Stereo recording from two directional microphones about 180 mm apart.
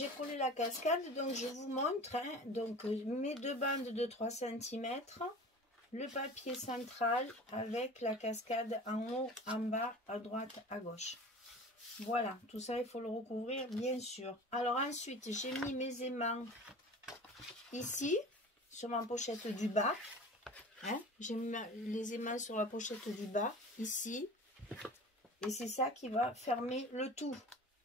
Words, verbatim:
J'ai collé la cascade, donc je vous montre, hein, donc mes deux bandes de trois centimètres, le papier central avec la cascade en haut, en bas, à droite, à gauche. Voilà, tout ça il faut le recouvrir bien sûr. Alors ensuite j'ai mis mes aimants ici, sur ma pochette du bas. Hein, j'ai mis les aimants sur la pochette du bas, ici. Et c'est ça qui va fermer le tout.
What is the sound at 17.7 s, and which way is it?
Speech, 40° left (ahead or behind).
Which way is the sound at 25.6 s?
40° left (ahead or behind).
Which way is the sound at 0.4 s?
40° left (ahead or behind).